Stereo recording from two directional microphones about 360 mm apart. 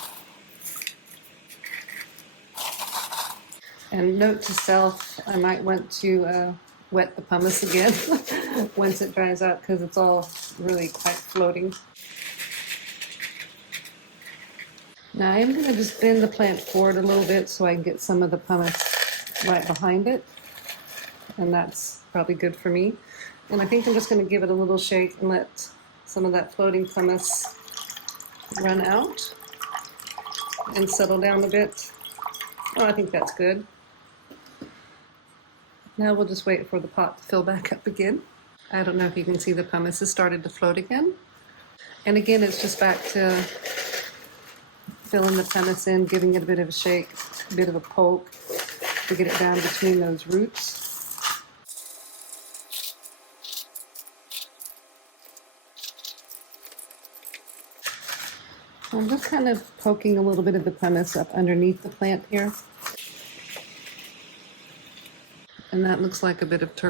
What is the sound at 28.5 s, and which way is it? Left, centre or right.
Speech, right.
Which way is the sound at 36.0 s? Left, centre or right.
Right.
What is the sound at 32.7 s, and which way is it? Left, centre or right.
Speech, right.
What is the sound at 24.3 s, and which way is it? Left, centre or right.
Speech, right.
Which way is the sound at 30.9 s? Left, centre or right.
Right.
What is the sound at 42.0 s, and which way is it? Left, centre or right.
Speech, right.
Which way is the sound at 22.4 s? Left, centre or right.
Right.